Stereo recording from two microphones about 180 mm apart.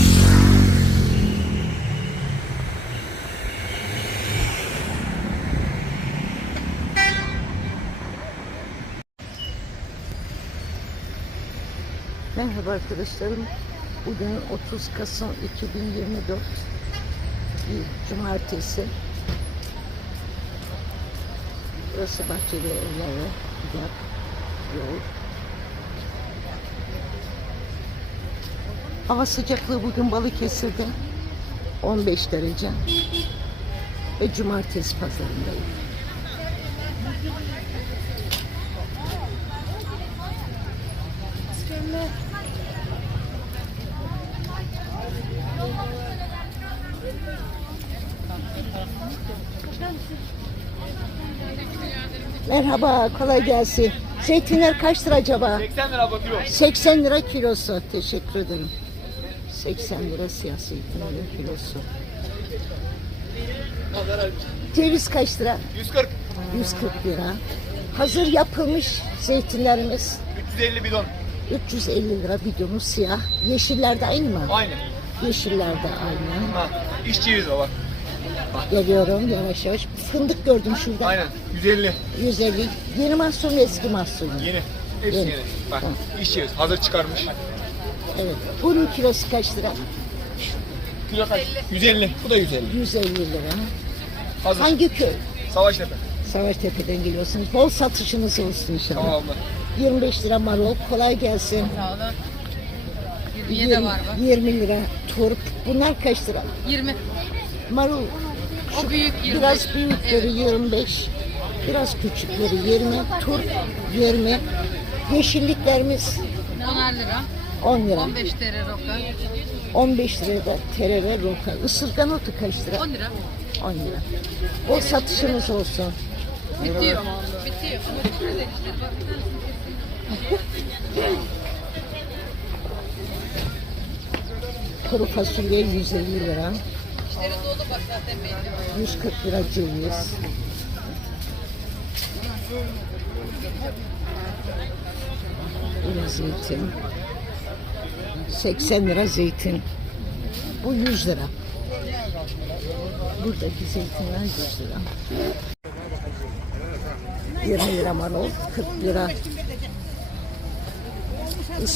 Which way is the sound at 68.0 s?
15° left (ahead or behind).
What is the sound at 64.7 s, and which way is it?
Speech, 20° left (ahead or behind).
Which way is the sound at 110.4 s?
25° left (ahead or behind).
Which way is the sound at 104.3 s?
40° left (ahead or behind).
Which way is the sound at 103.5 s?
25° left (ahead or behind).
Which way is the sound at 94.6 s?
35° left (ahead or behind).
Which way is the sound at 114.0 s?
30° left (ahead or behind).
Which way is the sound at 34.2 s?
25° left (ahead or behind).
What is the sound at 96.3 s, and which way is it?
Speech, 40° left (ahead or behind).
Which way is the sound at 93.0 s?
25° left (ahead or behind).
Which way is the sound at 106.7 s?
20° left (ahead or behind).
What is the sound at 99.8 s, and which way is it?
Speech, 30° left (ahead or behind).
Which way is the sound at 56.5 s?
20° left (ahead or behind).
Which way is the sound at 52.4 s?
25° left (ahead or behind).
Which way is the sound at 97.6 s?
35° left (ahead or behind).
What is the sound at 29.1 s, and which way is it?
Speech, 30° left (ahead or behind).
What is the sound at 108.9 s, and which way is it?
Speech, 10° right (ahead or behind).